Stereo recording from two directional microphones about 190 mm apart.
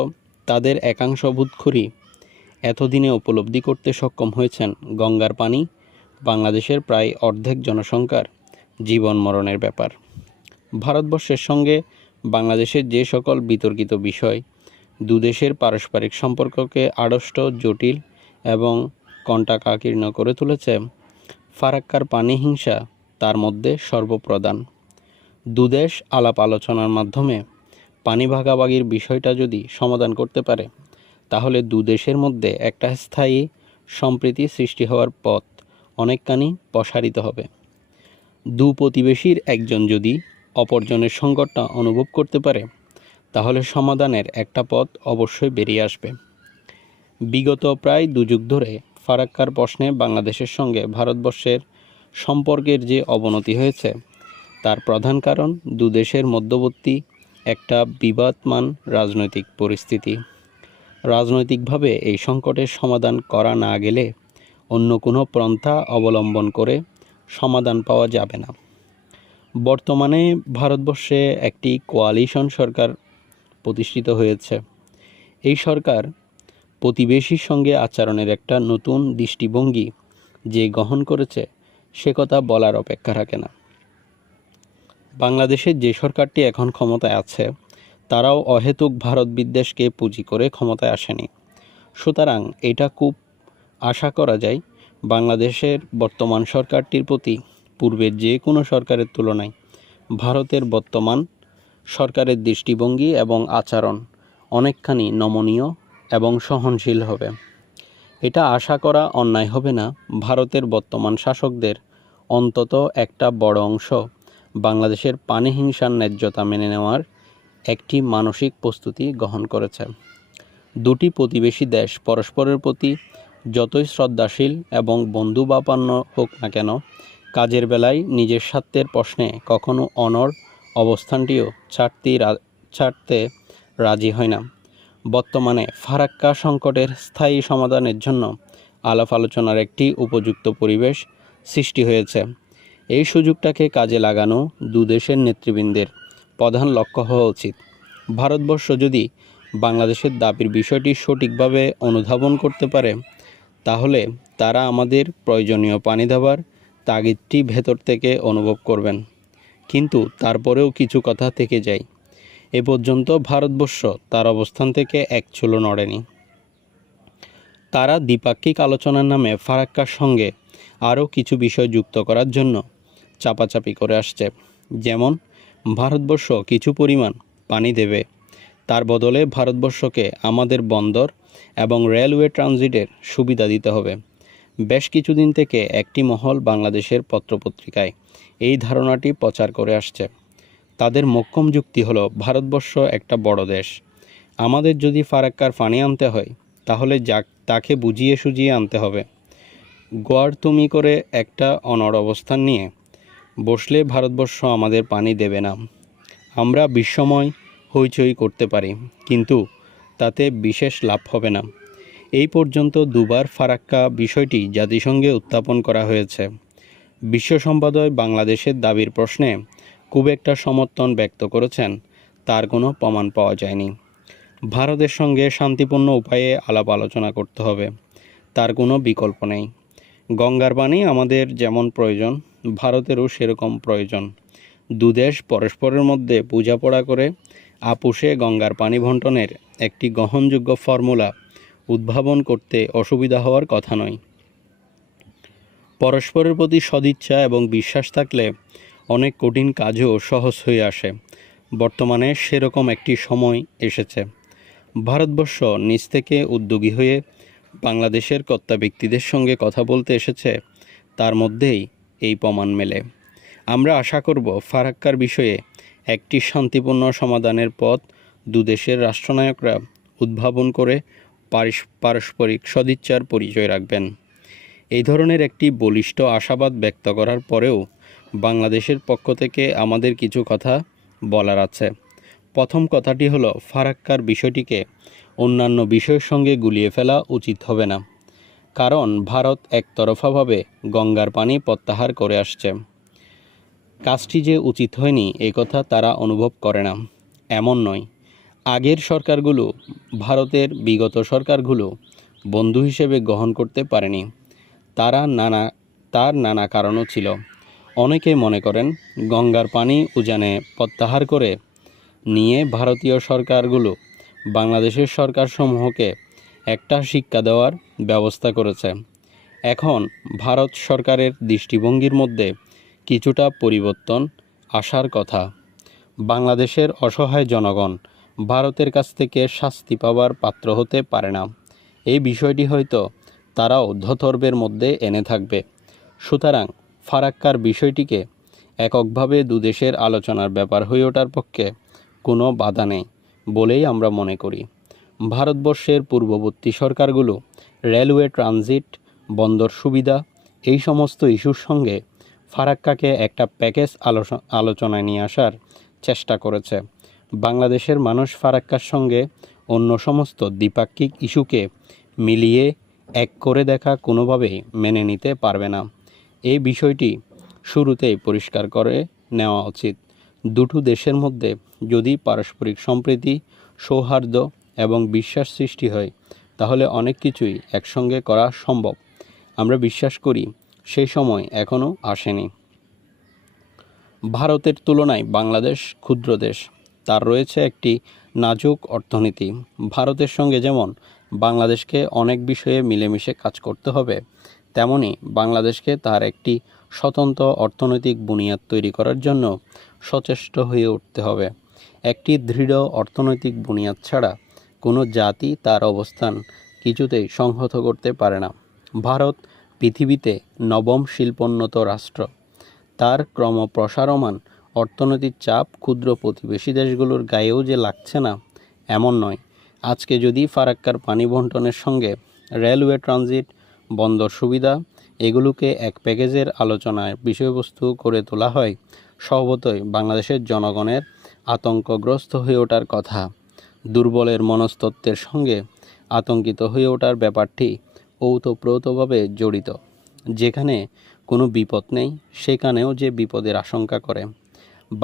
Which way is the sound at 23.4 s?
30° left (ahead or behind).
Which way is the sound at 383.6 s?
30° left (ahead or behind).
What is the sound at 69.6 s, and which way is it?
A man's voice, 30° left (ahead or behind).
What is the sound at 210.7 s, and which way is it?
Speech, 40° left (ahead or behind).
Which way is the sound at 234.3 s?
40° left (ahead or behind).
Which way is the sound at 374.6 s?
25° left (ahead or behind).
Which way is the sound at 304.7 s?
35° left (ahead or behind).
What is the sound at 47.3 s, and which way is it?
A man's voice, 35° left (ahead or behind).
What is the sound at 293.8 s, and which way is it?
Speech, 35° left (ahead or behind).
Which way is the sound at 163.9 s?
35° left (ahead or behind).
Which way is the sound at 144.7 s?
25° left (ahead or behind).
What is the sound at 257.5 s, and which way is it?
Speech, 50° left (ahead or behind).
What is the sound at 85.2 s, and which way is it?
Speech, 35° left (ahead or behind).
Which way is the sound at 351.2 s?
25° left (ahead or behind).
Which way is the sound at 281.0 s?
45° left (ahead or behind).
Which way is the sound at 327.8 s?
30° left (ahead or behind).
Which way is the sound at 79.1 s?
30° left (ahead or behind).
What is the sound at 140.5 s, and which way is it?
Speech, 30° left (ahead or behind).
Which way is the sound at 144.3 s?
15° left (ahead or behind).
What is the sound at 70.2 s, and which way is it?
Speech, 35° left (ahead or behind).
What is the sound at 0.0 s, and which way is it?
Speech, 35° left (ahead or behind).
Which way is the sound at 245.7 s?
45° left (ahead or behind).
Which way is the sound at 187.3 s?
35° left (ahead or behind).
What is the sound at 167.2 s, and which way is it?
Speech, 35° left (ahead or behind).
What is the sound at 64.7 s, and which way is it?
A man's voice, 25° left (ahead or behind).